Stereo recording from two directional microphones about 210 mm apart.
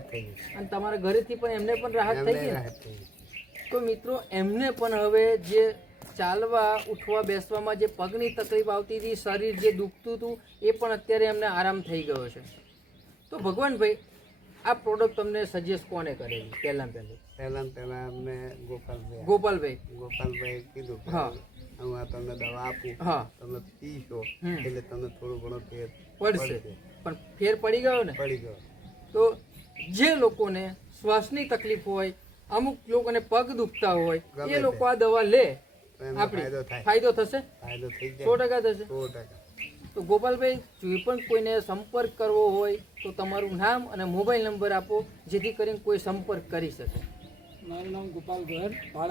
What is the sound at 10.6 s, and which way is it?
Speech, 10° right (ahead or behind).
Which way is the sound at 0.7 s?
10° right (ahead or behind).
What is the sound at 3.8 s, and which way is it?
Speech, 10° right (ahead or behind).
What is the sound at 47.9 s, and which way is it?
Speech, 25° right (ahead or behind).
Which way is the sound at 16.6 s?
5° right (ahead or behind).